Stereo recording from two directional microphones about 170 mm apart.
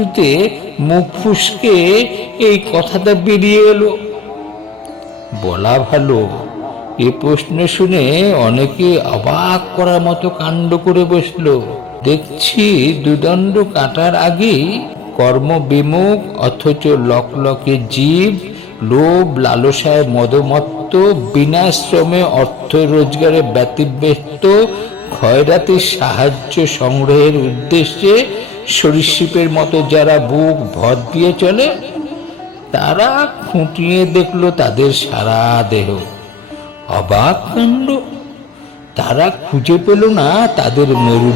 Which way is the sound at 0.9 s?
30° left (ahead or behind).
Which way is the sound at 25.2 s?
40° left (ahead or behind).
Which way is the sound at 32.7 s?
40° left (ahead or behind).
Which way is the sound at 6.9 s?
40° left (ahead or behind).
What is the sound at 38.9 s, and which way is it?
A man's voice, 40° left (ahead or behind).